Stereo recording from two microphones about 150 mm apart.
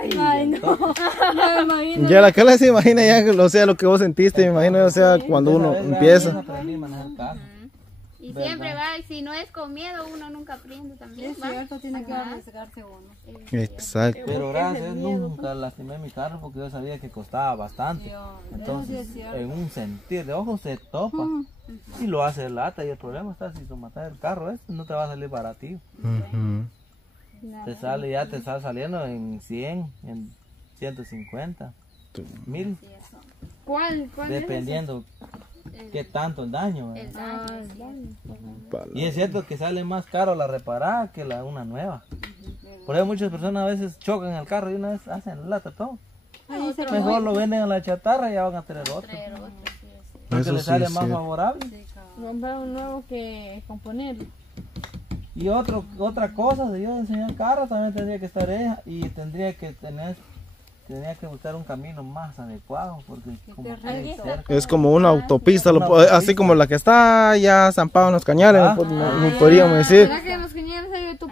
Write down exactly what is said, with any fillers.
Ay, no. No me imagino. Ya la Carla se imagina ya, o sea, lo que vos sentiste, me imagino, o sea, cuando uno empieza. Y siempre va, y si no es con miedo, uno nunca aprende también. Es cierto, tiene que arriesgarse uno. Exacto. Pero gracias a Dios nunca lastimé mi carro porque yo sabía que costaba bastante. Entonces, en un sentir de ojo se topa y lo hace lata. Y el problema está si tú matas el carro, este no te va a salir baratito. Uh-huh. Te sale, ya te está saliendo en cien, en ciento cincuenta, mil. ¿Cuál? ¿Cuál dependiendo es qué tanto el daño. El daño, ah, el daño. Y es cierto que sale más caro la reparada que la una nueva. Por eso muchas personas a veces chocan el carro y una vez hacen lata todo. Ay, mejor lo venden a la chatarra y ya van a tener otro. Traer otro sí, sí. Porque eso les sale sí, más sí. favorable. Sí, comprar un nuevo que componerlo. Y otro, otra cosa, si yo enseñar carro también tendría que estar ella y tendría que tener, tendría que buscar un camino más adecuado porque como es como una autopista, una lo, autopista, así como la que está ya zampada en los cañares, ah, no, no, no podríamos decir.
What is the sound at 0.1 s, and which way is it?
Speech, 60° left (ahead or behind).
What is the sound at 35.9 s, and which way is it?
A man's voice, 45° right (ahead or behind).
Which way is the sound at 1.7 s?
35° left (ahead or behind).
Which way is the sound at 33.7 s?
65° left (ahead or behind).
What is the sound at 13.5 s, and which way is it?
Speech, centre (ahead or behind).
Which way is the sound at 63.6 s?
25° left (ahead or behind).